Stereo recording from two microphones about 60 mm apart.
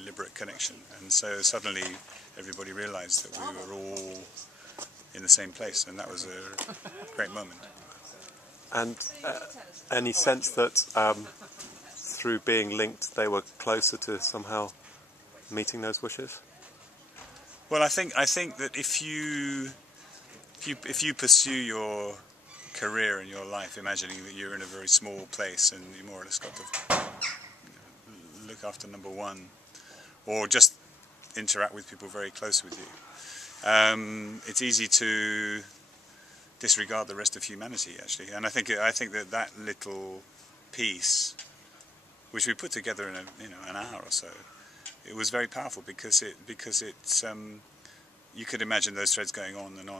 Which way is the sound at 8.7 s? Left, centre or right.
Left.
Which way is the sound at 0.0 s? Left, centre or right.
Centre.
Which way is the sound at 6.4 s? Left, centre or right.
Right.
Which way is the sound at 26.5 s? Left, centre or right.
Centre.